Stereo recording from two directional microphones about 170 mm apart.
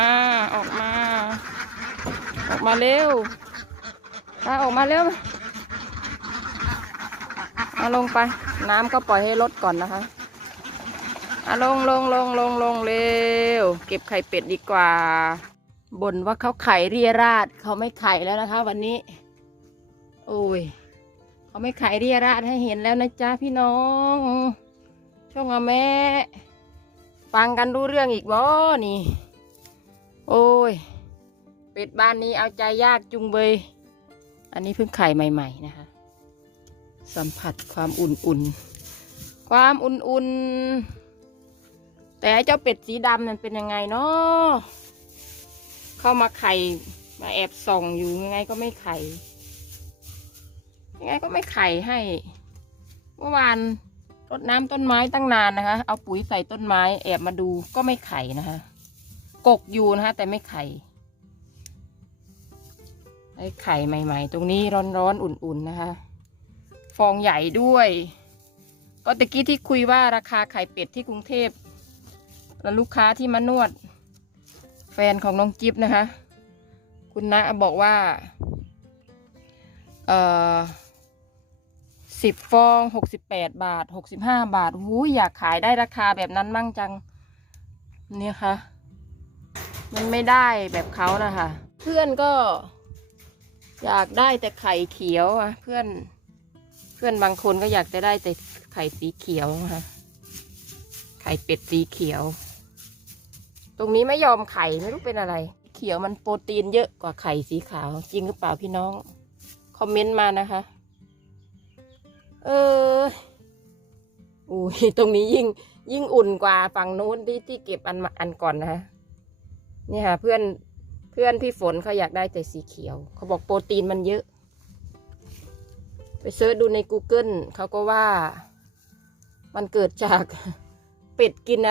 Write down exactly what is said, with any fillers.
อ่าออกมาออกมาเร็วปลาออกมาเร็วเอาลงไปน้ำก็ปล่อยให้ลดก่อนนะคะเอาลงลงลงลงลงเร็วเก็บไข่เป็ดดีกว่าบ่นว่าเขาไข่เรียราดเขาไม่ไข่แล้วนะคะวันนี้โอ้ยเขาไม่ไข่เรียราดให้เห็นแล้วนะจ๊ะพี่น้องช่องอาแม่ฟังกันรู้เรื่องอีกบ่นี่โอ้ยเป็ดบ้านนี้เอาใจยากจุงเบยอันนี้เพิ่งไข่ใหม่ๆนะคะสัมผัสความอุ่นๆความอุ่นๆแต่เจ้าเป็ดสีดำนั่นเป็นยังไงเนาะเข้ามาไข่มาแอบส่องอยู่ยังไงก็ไม่ไข่ยังไงก็ไม่ไข่ให้เมื่อวานรดน้ำต้นไม้ตั้งนานนะคะเอาปุ๋ยใส่ต้นไม้แอบมาดูก็ไม่ไข่นะคะกกอยู่นะคะแต่ไม่ไข่ไอ้ไข่ใหม่ๆตรงนี้ร้อนๆอุ่นๆนะคะฟองใหญ่ด้วยก็ตะกี้ที่คุยว่าราคาไข่เป็ดที่กรุงเทพแล้วลูกค้าที่มานวดแฟนของน้องจิ๊บนะคะคุณณบอกว่าเอ่อสิบฟองหกสิบแปดบาทหกสิบห้าบาทหูอยากขายได้ราคาแบบนั้นมั่งจังเนี่ยค่ะมันไม่ได้แบบเขานะคะเพื่อนก็อยากได้แต่ไข่เขียวอ่ะเพื่อนเพื่อนบางคนก็อยากจะได้แต่ไข่สีเขียวค่ะไข่เป็ดสีเขียวตรงนี้ไม่ยอมไข่ไม่รู้เป็นอะไรเขียวมันโปรตีนเยอะกว่าไข่สีขาวจริงหรือเปล่าพี่น้องคอมเมนต์มานะคะเอออุ้ยตรงนี้ยิ่งยิ่งอุ่นกว่าฝั่งนู้นที่ที่เก็บอันอันก่อนนะคะนี่ค่ะเพื่อนเพื่อนพี่ฝนเขาอยากได้แต่สีเขียวเขาบอกโปรตีนมันเยอะไปเสิร์ชดูใน กูเกิล เขาก็ว่ามันเกิดจากเป็ดกินนะ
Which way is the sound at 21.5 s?
45° left (ahead or behind).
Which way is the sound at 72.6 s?
75° left (ahead or behind).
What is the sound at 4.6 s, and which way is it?
A woman's voice, 15° left (ahead or behind).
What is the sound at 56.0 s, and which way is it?
Speech, 30° left (ahead or behind).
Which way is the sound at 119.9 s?
15° right (ahead or behind).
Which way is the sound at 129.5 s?
25° right (ahead or behind).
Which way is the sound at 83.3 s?
40° left (ahead or behind).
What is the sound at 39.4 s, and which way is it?
Speech, 90° left.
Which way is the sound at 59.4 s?
60° left (ahead or behind).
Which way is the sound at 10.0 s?
35° right (ahead or behind).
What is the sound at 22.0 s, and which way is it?
Speech, 45° left (ahead or behind).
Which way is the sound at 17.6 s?
25° left (ahead or behind).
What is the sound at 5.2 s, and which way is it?
Duck, 35° right (ahead or behind).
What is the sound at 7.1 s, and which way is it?
Speech, 10° right (ahead or behind).